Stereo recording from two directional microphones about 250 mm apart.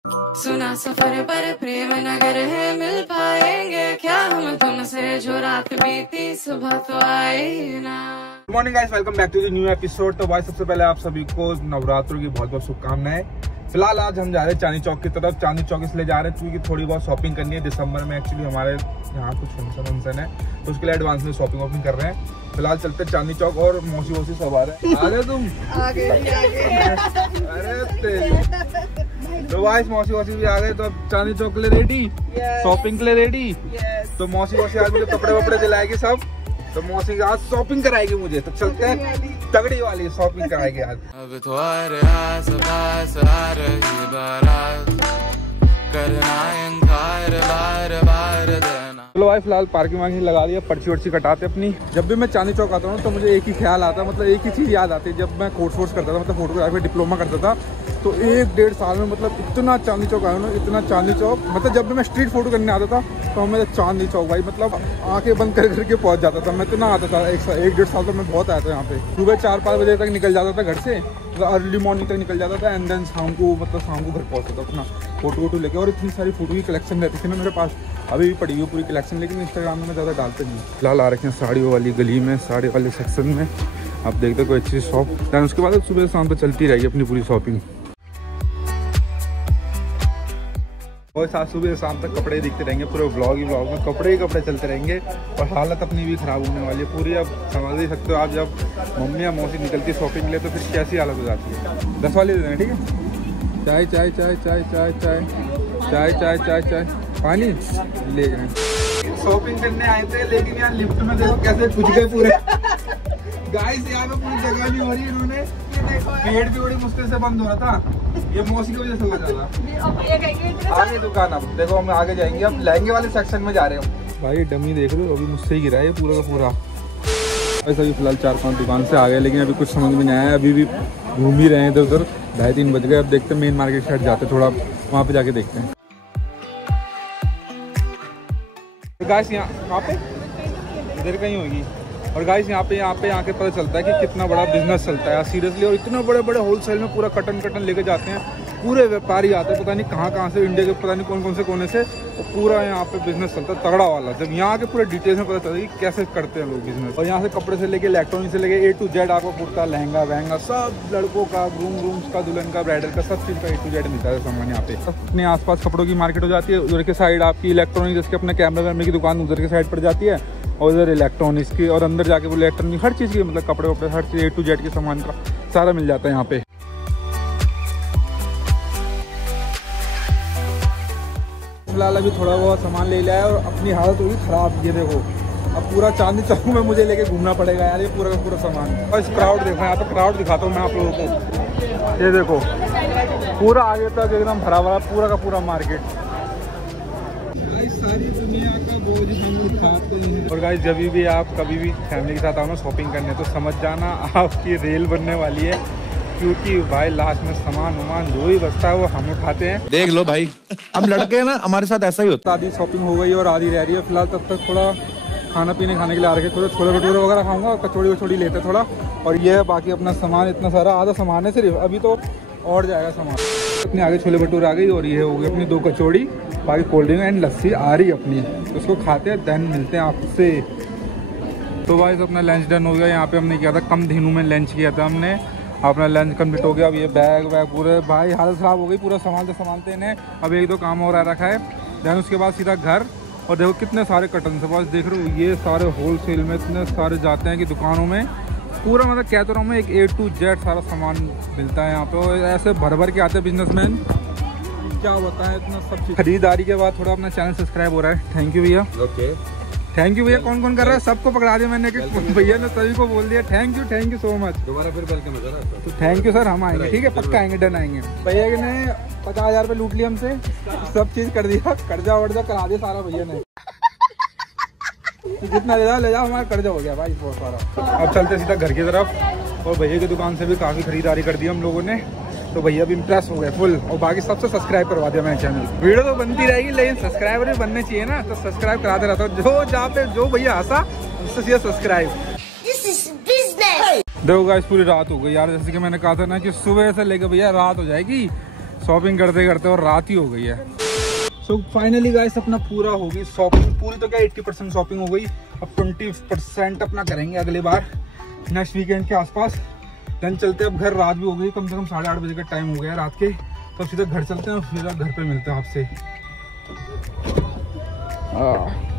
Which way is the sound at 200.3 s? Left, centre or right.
Centre.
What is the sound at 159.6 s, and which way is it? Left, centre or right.
Speech, centre.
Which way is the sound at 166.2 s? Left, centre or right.
Centre.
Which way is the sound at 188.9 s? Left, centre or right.
Centre.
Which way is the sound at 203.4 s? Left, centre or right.
Centre.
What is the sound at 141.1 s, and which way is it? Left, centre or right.
Speech, centre.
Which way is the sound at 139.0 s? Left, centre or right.
Centre.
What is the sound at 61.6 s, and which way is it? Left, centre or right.
Speech, centre.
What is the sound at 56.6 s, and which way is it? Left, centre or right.
Speech, centre.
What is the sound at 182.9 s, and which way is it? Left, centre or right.
Speech, centre.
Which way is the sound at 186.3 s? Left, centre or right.
Centre.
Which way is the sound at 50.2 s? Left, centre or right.
Right.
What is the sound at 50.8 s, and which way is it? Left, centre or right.
Speech, centre.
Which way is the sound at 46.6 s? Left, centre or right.
Centre.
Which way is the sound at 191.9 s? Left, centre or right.
Centre.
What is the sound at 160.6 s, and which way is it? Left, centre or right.
Speech, centre.